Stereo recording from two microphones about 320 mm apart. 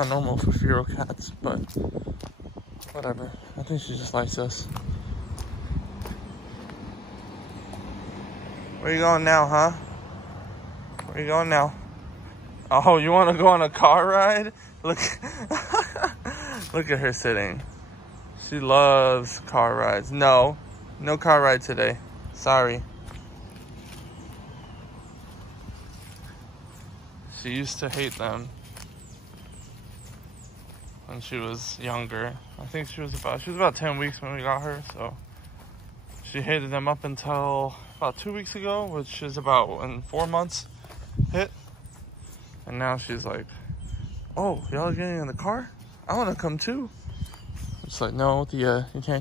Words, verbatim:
normal for feral cats, but whatever. I think she just likes us. Where you going now, huh? Where you going now? Oh, you want to go on a car ride? Look, look at her sitting. She loves car rides. No, no car ride today. Sorry. She used to hate them when she was younger. I think she was about, she was about ten weeks when we got her, so she hated them up until about two weeks ago, which is about when four months hit. And now she's like, oh, y'all are getting in the car? I want to come too. It's like, no, the, uh, you can't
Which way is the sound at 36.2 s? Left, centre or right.
Centre.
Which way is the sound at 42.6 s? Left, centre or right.
Centre.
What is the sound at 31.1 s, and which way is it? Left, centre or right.
Speech, centre.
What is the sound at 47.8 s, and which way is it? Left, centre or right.
Speech, centre.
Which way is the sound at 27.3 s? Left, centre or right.
Centre.